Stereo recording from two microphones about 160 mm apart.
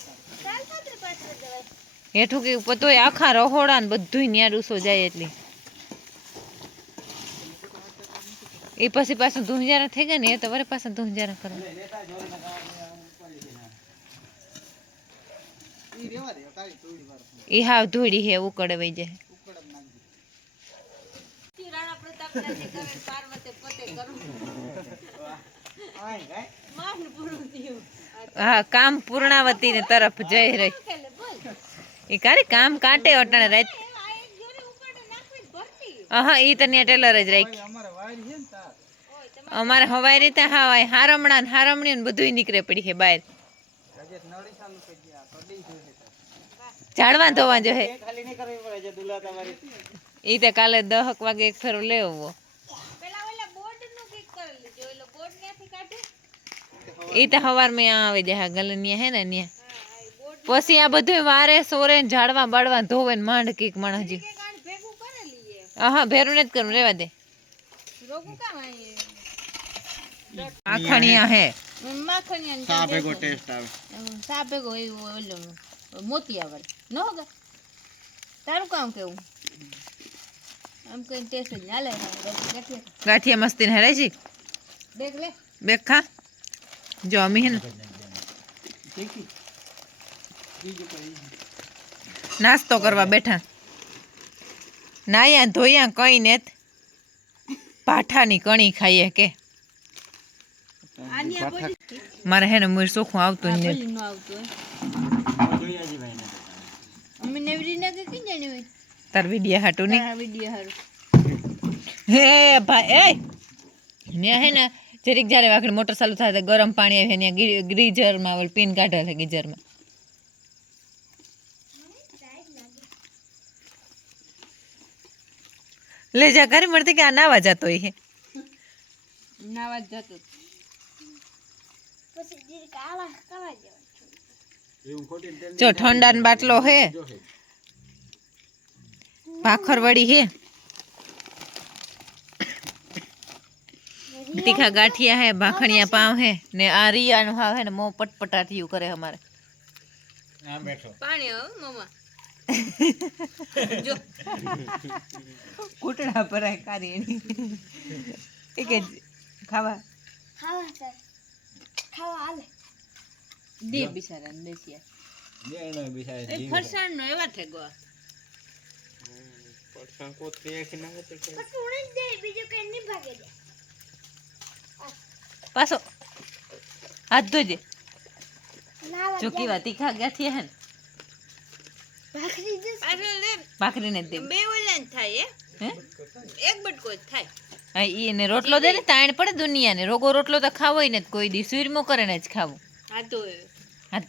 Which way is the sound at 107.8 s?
15° right (ahead or behind).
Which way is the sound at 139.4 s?
20° right (ahead or behind).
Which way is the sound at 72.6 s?
90° right.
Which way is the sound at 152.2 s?
15° left (ahead or behind).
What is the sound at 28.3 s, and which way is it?
A woman's voice, 20° right (ahead or behind).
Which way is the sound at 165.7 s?
Centre (ahead or behind).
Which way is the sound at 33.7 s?
40° left (ahead or behind).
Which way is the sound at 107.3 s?
15° right (ahead or behind).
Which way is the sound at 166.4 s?
60° right (ahead or behind).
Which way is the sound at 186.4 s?
40° right (ahead or behind).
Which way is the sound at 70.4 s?
15° right (ahead or behind).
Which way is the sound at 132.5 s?
Centre (ahead or behind).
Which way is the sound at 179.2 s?
Centre (ahead or behind).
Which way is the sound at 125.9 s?
15° right (ahead or behind).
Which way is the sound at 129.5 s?
Centre (ahead or behind).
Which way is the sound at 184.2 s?
40° right (ahead or behind).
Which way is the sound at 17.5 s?
20° right (ahead or behind).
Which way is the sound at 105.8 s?
15° left (ahead or behind).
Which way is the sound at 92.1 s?
Centre (ahead or behind).